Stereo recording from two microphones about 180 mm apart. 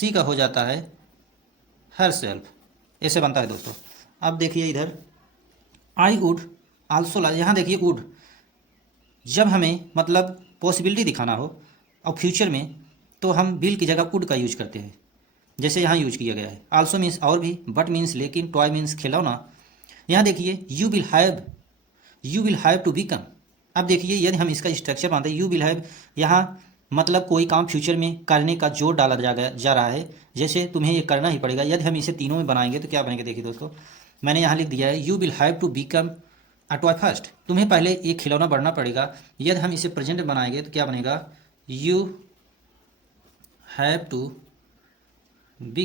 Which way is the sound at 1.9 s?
60° right (ahead or behind).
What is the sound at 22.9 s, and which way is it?
Speech, 50° right (ahead or behind).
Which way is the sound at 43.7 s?
65° right (ahead or behind).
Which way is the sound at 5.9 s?
45° right (ahead or behind).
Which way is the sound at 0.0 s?
60° right (ahead or behind).